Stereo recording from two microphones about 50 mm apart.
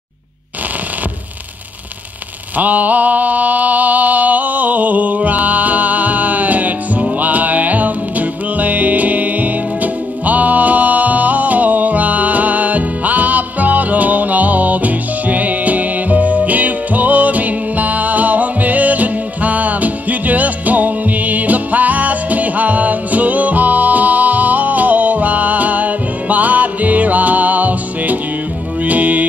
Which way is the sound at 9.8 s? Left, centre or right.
Right.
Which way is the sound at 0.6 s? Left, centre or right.
Right.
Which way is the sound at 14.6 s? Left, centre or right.
Right.